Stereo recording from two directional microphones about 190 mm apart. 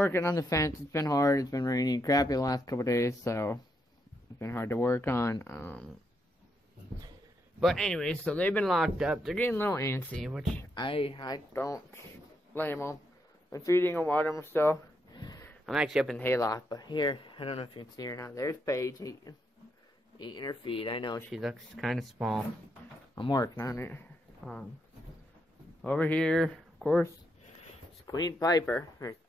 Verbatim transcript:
Working on the fence. It's been hard. It's been rainy, crappy the last couple days, so it's been hard to work on. Um, but anyway, so they've been locked up. They're getting a little antsy, which I I don't blame them. I'm feeding them, watering them still. I'm actually up in the hayloft, but here, I don't know if you can see her or not. There's Paige eating, eating her feed. I know she looks kind of small. I'm working on it. Um, over here, of course, is Queen Piper. Or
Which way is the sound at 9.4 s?
10° left (ahead or behind).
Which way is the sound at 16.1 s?
15° left (ahead or behind).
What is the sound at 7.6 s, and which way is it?
Speech, centre (ahead or behind).